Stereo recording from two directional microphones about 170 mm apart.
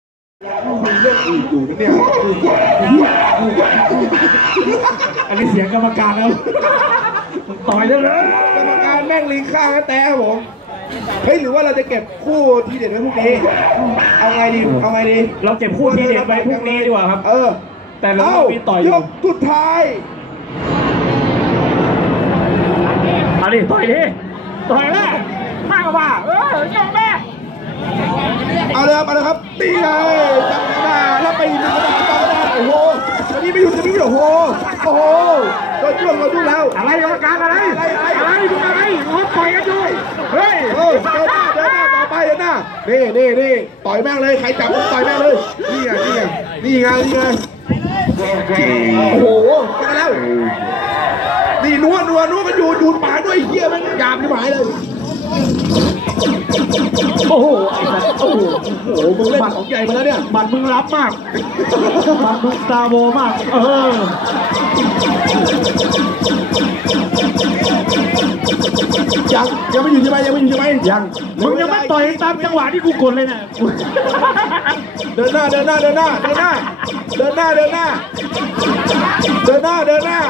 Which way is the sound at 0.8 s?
35° right (ahead or behind).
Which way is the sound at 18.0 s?
40° right (ahead or behind).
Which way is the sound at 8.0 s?
45° right (ahead or behind).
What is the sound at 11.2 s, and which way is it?
Speech, 50° right (ahead or behind).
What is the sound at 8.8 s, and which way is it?
A child's voice, 55° right (ahead or behind).